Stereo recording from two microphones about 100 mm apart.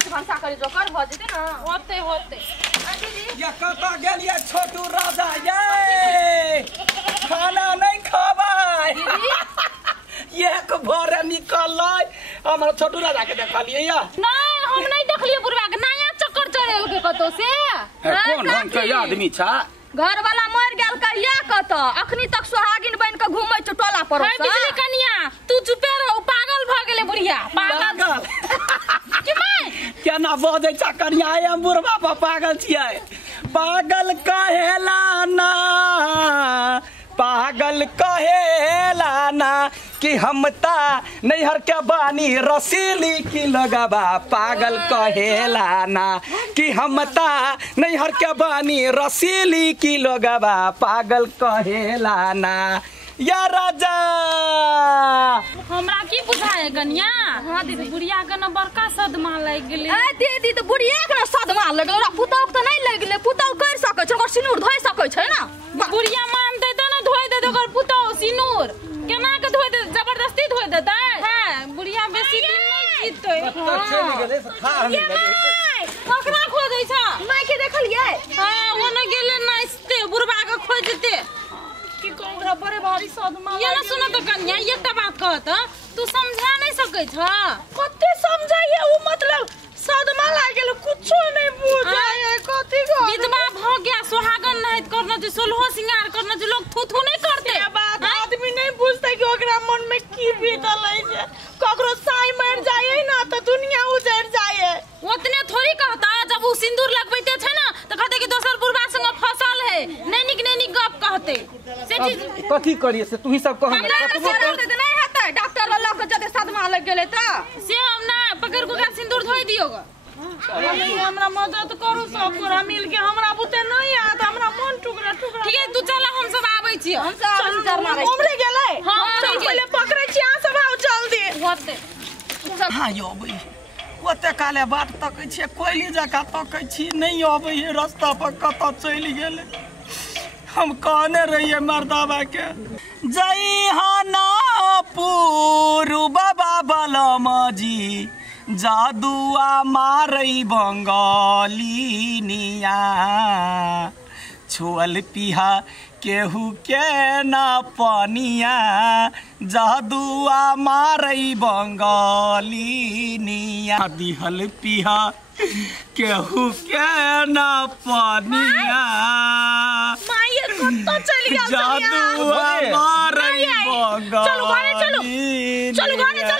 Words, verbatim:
भांसा करे जोकर भ जेते ना होते होते दीदी या कता गेलिए छोटू राजा ये खाना नहीं खाबाई दीदी एक भोर निकलय हमर छोटू राजा के देखलिए या नहीं हम नहीं देखलिए बुरवा के नया चक्कर चढ़ेल के कतो से कौन हम के आदमी छा घर वाला मर गेल कहिया कत अखनी तक सुहागिन बन के घुमै छ टोला पर है बिजली कनिया तू चुपे रह पागल भ गेले बुढ़िया पागल कि मैं केना बजे छ कनिया हम बुढ़वा पर पागल छियै पागल कहेला ना पागल कहेला ना कि हम ता नैहर के बानी रसीली की लगाबा पागल कहेला ना कि हम ता नैहर के बानी रसीली की लगाबा पागल कहेला ना या राजा हमरा की बुझाए गनिया हां दीदी बुढ़िया के न बड़का सदमा लाग गेले ए दीदी त बुढ़िया के न सदमा लगले ओरा पुतौ त नै लाग गेले पुतौ कर सकै छ ओकर सिनुर धोइ सकै छै ना बुढ़िया मानतै त न धोइ दे ओकर पुतौ सिनुर केना के धोइ दे जबरदस्ती धोइ देतै हां बुढ़िया बेसी दिन नै जीतै त चलि गेले खा हम ओकरा खोजै छ माय के देखलिए हां ओने गेले नाचते बुढ़बा के खोजते कि कोंगरा बड़े भारी सदमा ये ना सुनो त कन्या ये त बात कहत तू समझा नहीं सकै छ कते समझाइए उ मतलब सदमा लाग गेल कुछो नहीं बुझाए कथि गो विधवा भ गया सुहागन नहीं करना जो सोलहो सिंगार करना जो लोग थू थू नहीं करते ये बात आदमी नहीं बुझते कि ओकरा मन में की बीतल है ककरो साई मर जाए ना तो दुनिया उजड़ जाए ओतने थोड़ी कहता जब उ सिंदूर लगबैते छै ना त कहते कि दोसर बुढ़वा संग फसल है नैनिक नैनिक गप कहते से चीज कथि करिए से तू ही सब कह नहीं हेतै डॉक्टर वाला के जते सदमा लग गेले त से हम ना पकड़ को सिंदूर धोइ दियो ग हमरा मदद करू सब पूरा मिल के हमरा बुते नहीं आत हमरा मन टुकड़ा टुकड़ा ठीक है तू चल हम सब आबै छी हम सब कर मारै उमरे गेलै हां पहले पकड़ै छी आ सब आउ जल्दी होते हां यो बई ओते काले बाट तकै छी कोइली जका तकै छी नहीं अबै रास्ता पर कत चलि गेलै हम कहने रहिए मर्दाबा के जय हाना पुरु बाबा बलमजी जादुआ मारै बंगालीनिया छुअल पिहा केहू के ना पनिया जादुआ मारै बंगालीनिया दिहल पिहा केहू के ना पनिया जादुआ मारै बंगालीनिया चलो घरे चलो चलो घरे चलो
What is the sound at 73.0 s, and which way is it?
Speech, 5° right (ahead or behind).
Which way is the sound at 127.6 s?
10° left (ahead or behind).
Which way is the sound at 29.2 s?
5° right (ahead or behind).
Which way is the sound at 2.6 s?
Centre (ahead or behind).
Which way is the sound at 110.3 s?
Centre (ahead or behind).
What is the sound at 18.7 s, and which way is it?
Speech, 15° right (ahead or behind).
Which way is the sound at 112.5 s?
15° right (ahead or behind).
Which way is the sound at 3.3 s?
25° right (ahead or behind).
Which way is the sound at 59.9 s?
15° left (ahead or behind).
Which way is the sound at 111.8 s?
5° right (ahead or behind).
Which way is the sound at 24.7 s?
5° right (ahead or behind).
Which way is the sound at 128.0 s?
10° right (ahead or behind).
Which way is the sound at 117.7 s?
10° right (ahead or behind).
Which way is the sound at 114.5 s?
15° left (ahead or behind).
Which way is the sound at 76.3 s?
5° left (ahead or behind).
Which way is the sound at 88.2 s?
10° right (ahead or behind).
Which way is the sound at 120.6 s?
40° right (ahead or behind).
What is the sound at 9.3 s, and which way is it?
Snicker, 20° right (ahead or behind).